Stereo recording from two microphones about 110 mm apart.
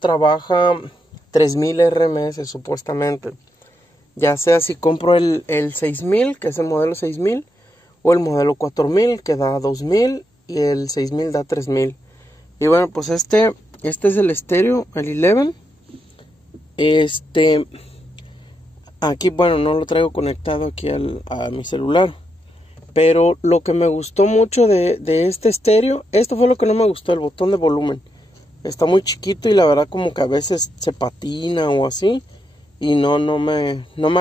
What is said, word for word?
trabaja tres mil R M S supuestamente. Ya sea si compro el, el seis mil, que es el modelo seis mil, o el modelo cuatro mil, que da dos mil, y el seis mil da tres mil. Y bueno, pues este, este es el estéreo, el once. Este, aquí, bueno, no lo traigo conectado aquí al, a mi celular. Pero lo que me gustó mucho de, de este estéreo, esto fue lo que no me gustó, el botón de volumen. Está muy chiquito y la verdad como que a veces se patina o así. Y no, no me, no me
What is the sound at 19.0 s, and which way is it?
Speech, 40° left (ahead or behind).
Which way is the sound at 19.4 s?
55° left (ahead or behind).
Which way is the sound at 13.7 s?
15° left (ahead or behind).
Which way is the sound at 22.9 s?
65° left (ahead or behind).